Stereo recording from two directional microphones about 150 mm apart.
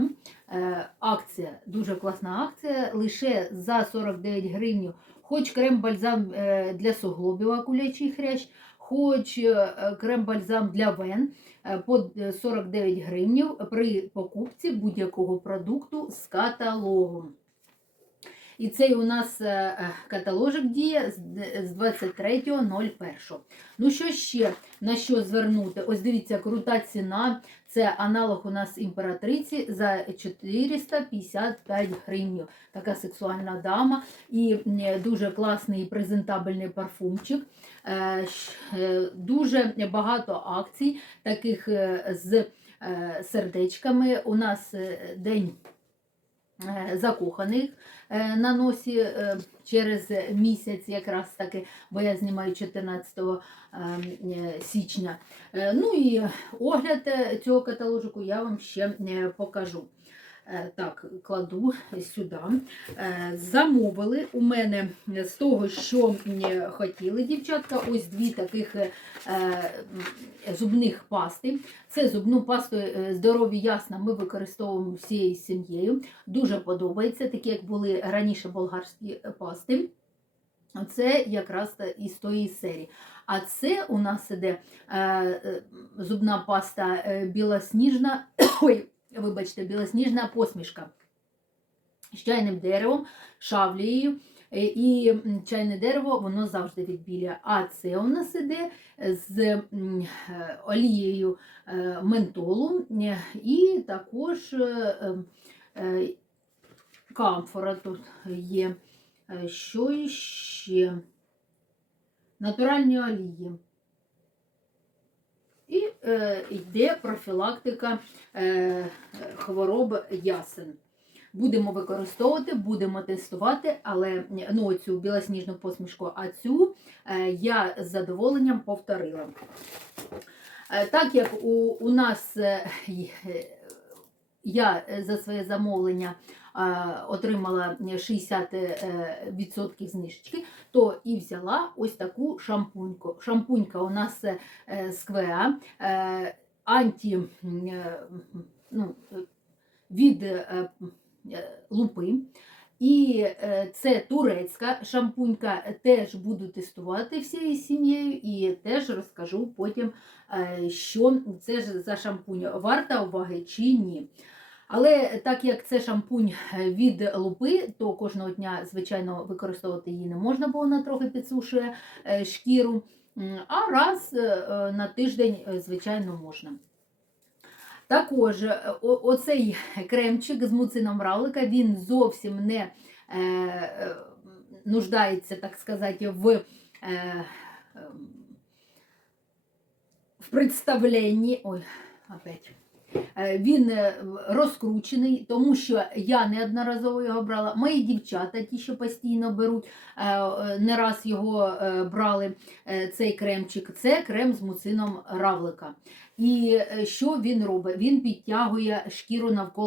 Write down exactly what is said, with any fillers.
акція, дуже класна акція, лише за сорок дев'ять гривень, хоч крем-бальзам для суглобів акулячий хрящ, хоч крем-бальзам для вен по сорок дев'ять гривень при покупці будь-якого продукту з каталогом. І цей у нас каталожик діє з двадцять третього першого. Ну що ще, на що звернути? Ось дивіться, крута ціна. Це аналог у нас імператриці за чотириста п'ятдесят п'ять гривень. Така сексуальна дама і дуже класний презентабельний парфумчик. Дуже багато акцій, таких з сердечками. У нас день закоханих на носі через місяць, якраз таки, бо я знімаю чотирнадцятого січня. Ну і огляд цього каталожику я вам ще покажу. Так, кладу сюди. Замовили у мене з того, що хотіли дівчатка, ось дві таких зубних пасти. Це зубну пасту «Здорові ясна» ми використовуємо всією сім'єю. Дуже подобається, такі як були раніше болгарські пасти. Це якраз із тої серії. А це у нас іде зубна паста білосніжна, ой, вибачте, білосніжна посмішка з чайним деревом, шавлією, і чайне дерево, воно завжди відбілює. А це у нас іде з олією ментолу і також камфора тут є. Що ще? Натуральні олії. І е, йде профілактика е, хвороб ясен. Будемо використовувати, будемо тестувати, але ну, цю білосніжну посмішку, а цю е, я з задоволенням повторила. Е, так як у, у нас е, я за своє замовлення отримала шістдесят відсотків знижки, то і взяла ось таку шампуньку. Шампунька у нас з КВА, анті, ну, від лупи. І це турецька шампунька, теж буду тестувати всією сім'єю і теж розкажу потім, що це ж за шампунь, варта уваги чи ні. Але так як це шампунь від лупи, то кожного дня, звичайно, використовувати її не можна, бо вона трохи підсушує шкіру. А раз на тиждень, звичайно, можна. Також оцей кремчик з муцином равлика, він зовсім не нуждається, так сказати, в... в представленні. Ой, опять. Він розкручений, тому що я неодноразово його брала. Мої дівчата, ті, що постійно беруть, не раз його брали, цей кремчик. Це крем з муцином равлика. І що він робить? Він підтягує шкіру навколо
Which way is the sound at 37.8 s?
15° left (ahead or behind).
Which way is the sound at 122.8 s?
15° left (ahead or behind).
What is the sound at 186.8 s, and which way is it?
Speech, 10° left (ahead or behind).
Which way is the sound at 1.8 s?
10° left (ahead or behind).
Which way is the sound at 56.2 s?
10° left (ahead or behind).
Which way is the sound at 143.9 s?
15° left (ahead or behind).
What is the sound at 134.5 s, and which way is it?
Speech, 15° left (ahead or behind).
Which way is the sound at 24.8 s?
15° left (ahead or behind).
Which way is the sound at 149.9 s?
10° left (ahead or behind).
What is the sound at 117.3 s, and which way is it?
Speech, 15° left (ahead or behind).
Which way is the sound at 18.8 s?
15° left (ahead or behind).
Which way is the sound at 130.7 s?
15° left (ahead or behind).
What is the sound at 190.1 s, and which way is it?
Speech, 10° left (ahead or behind).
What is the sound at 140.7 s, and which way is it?
Speech, 15° left (ahead or behind).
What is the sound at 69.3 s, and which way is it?
A woman's voice, 15° left (ahead or behind).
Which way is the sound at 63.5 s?
5° left (ahead or behind).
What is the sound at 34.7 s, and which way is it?
Speech, 15° left (ahead or behind).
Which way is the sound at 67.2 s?
10° left (ahead or behind).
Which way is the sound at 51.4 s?
15° left (ahead or behind).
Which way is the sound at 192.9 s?
15° left (ahead or behind).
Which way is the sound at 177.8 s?
15° left (ahead or behind).